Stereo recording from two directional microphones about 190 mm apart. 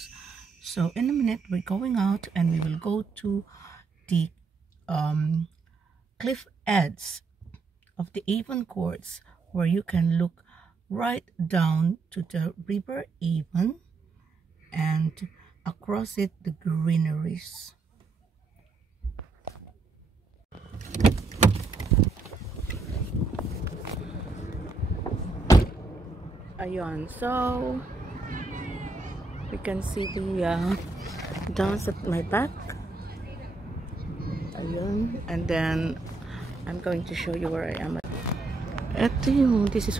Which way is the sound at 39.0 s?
Centre (ahead or behind).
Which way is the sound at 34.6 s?
20° left (ahead or behind).